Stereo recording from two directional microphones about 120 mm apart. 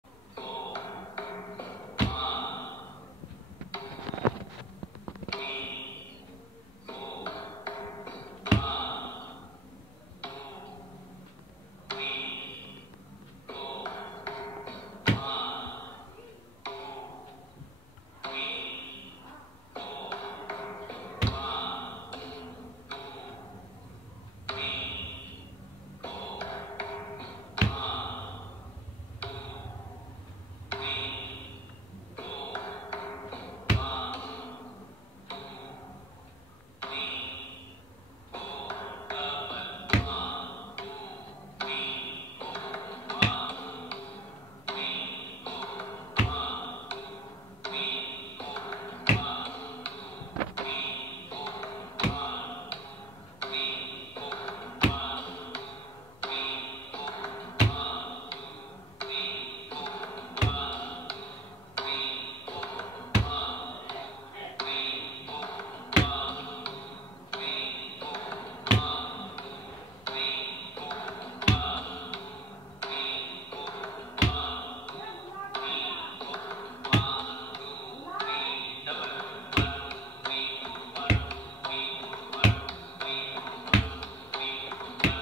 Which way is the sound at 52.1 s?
15° left (ahead or behind).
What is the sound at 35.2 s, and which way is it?
Tick-tock, 15° left (ahead or behind).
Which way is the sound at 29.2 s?
15° left (ahead or behind).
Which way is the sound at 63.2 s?
10° left (ahead or behind).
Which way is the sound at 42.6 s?
10° left (ahead or behind).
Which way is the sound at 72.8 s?
10° left (ahead or behind).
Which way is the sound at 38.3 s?
15° left (ahead or behind).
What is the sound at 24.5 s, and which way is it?
Tick-tock, 15° left (ahead or behind).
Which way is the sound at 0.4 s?
20° left (ahead or behind).